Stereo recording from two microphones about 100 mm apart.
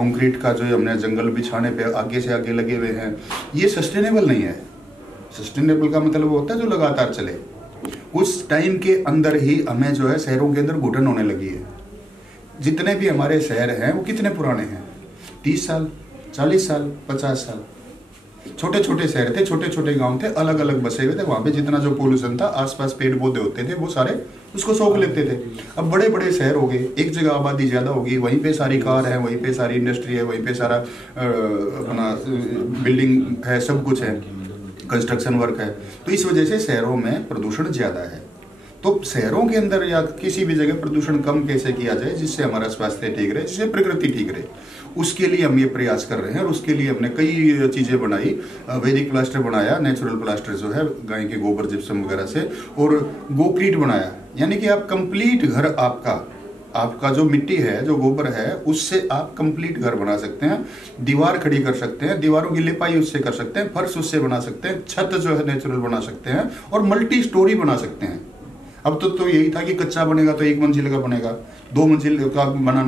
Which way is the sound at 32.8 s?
5° right (ahead or behind).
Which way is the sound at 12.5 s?
5° right (ahead or behind).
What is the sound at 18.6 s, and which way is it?
Speech, 5° right (ahead or behind).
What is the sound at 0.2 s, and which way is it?
A man's voice, centre (ahead or behind).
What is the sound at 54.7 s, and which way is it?
Speech, 5° right (ahead or behind).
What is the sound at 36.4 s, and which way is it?
Speech, 5° right (ahead or behind).